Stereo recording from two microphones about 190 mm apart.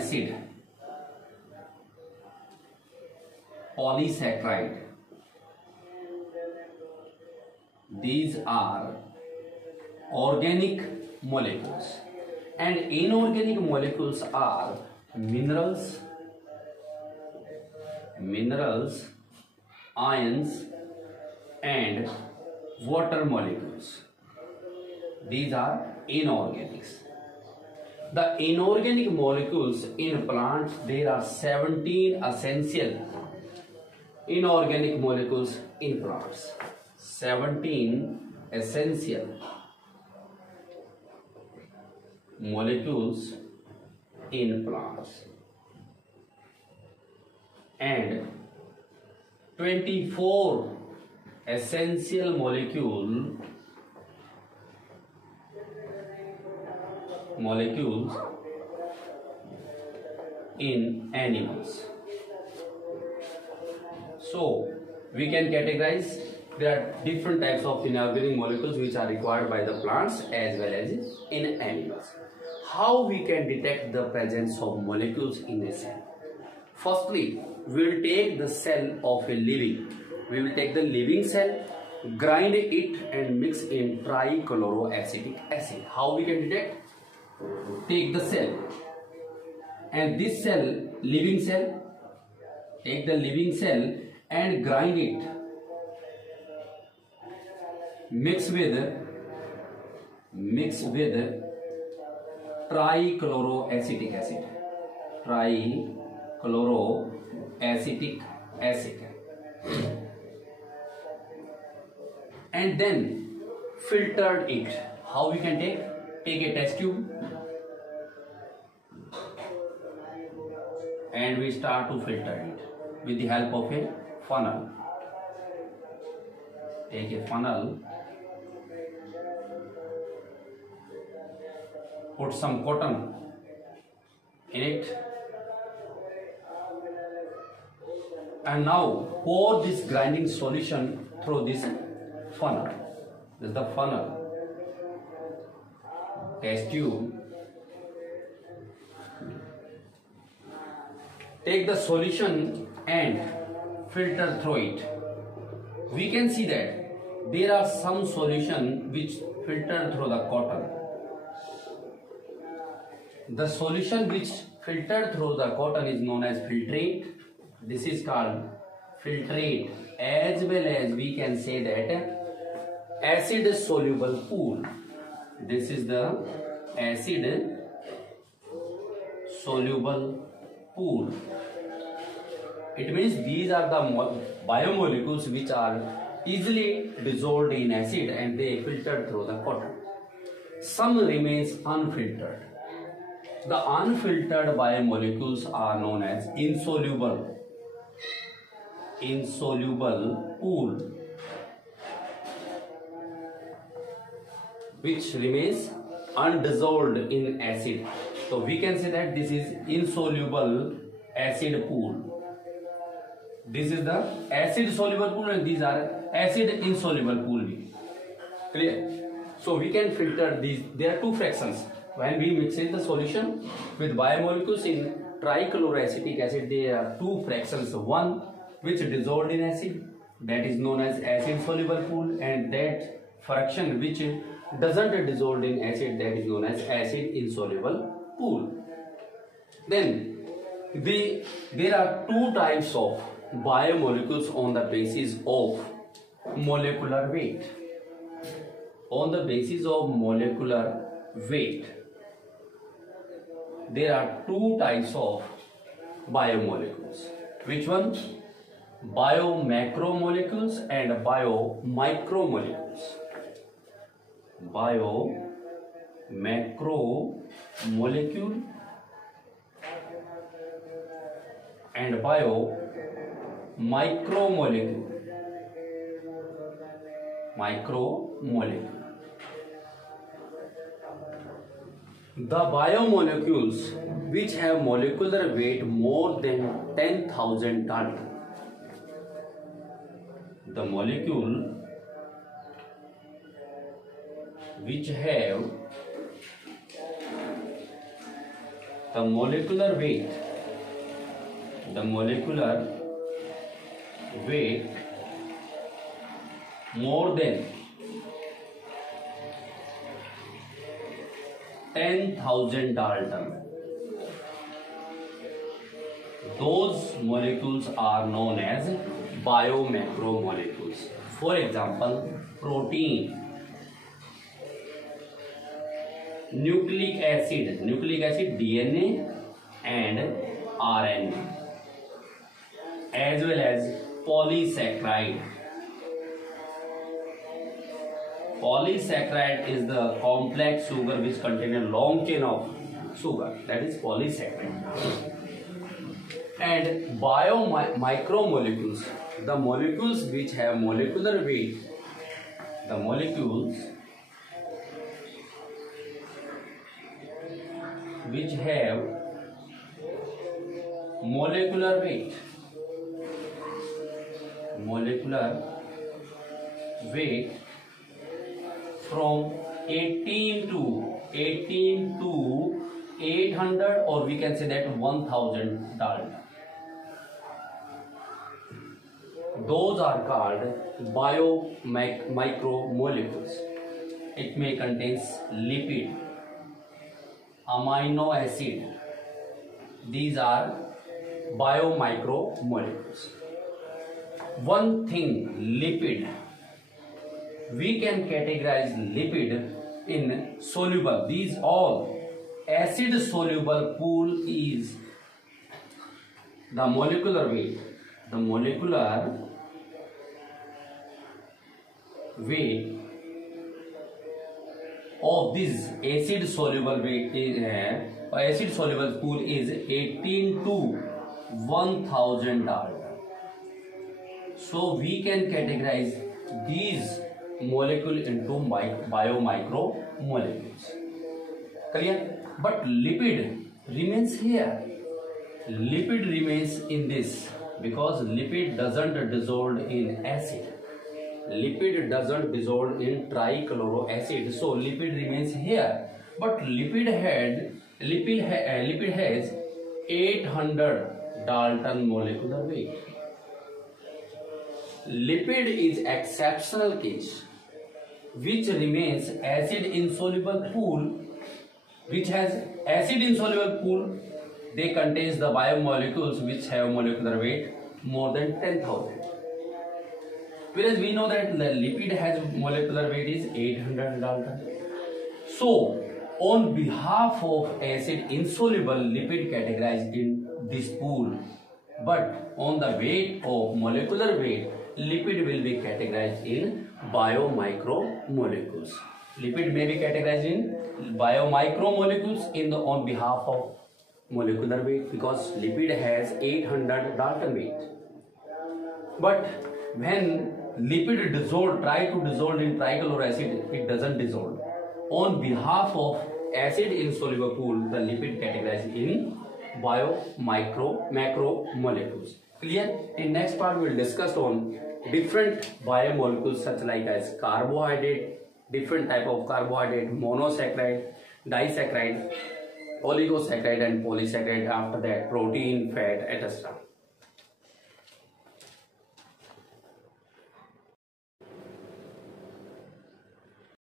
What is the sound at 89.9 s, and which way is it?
A man's voice, 15° left (ahead or behind).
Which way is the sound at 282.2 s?
10° left (ahead or behind).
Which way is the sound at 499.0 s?
10° left (ahead or behind).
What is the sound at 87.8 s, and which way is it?
Speech, 20° left (ahead or behind).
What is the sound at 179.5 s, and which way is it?
Speech, 10° left (ahead or behind).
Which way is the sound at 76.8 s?
15° left (ahead or behind).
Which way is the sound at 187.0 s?
15° left (ahead or behind).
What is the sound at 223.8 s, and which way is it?
Speech, 20° left (ahead or behind).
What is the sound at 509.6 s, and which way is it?
A man's voice, 10° left (ahead or behind).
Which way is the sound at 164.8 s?
15° left (ahead or behind).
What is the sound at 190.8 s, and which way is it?
A man's voice, 15° left (ahead or behind).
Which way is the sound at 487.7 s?
10° left (ahead or behind).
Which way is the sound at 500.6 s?
10° left (ahead or behind).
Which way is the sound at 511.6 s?
10° left (ahead or behind).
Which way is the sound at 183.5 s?
15° left (ahead or behind).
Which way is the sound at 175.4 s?
10° left (ahead or behind).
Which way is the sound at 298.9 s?
5° left (ahead or behind).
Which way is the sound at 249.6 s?
Centre (ahead or behind).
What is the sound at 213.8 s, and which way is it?
Speech, 15° left (ahead or behind).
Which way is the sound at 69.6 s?
15° left (ahead or behind).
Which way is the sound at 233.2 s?
15° left (ahead or behind).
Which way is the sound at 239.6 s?
15° left (ahead or behind).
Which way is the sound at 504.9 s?
15° left (ahead or behind).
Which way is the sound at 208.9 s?
10° left (ahead or behind).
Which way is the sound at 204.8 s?
25° left (ahead or behind).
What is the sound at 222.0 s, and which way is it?
Speech, 15° left (ahead or behind).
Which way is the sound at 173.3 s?
20° left (ahead or behind).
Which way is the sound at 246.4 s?
10° left (ahead or behind).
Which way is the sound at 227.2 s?
15° left (ahead or behind).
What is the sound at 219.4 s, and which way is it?
Speech, 20° left (ahead or behind).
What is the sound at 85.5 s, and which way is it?
A man's voice, 20° left (ahead or behind).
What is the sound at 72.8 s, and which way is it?
A man's voice, 15° left (ahead or behind).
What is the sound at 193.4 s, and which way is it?
A man's voice, 15° left (ahead or behind).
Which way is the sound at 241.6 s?
10° left (ahead or behind).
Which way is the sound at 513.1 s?
15° left (ahead or behind).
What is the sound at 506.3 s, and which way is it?
A man's voice, 15° left (ahead or behind).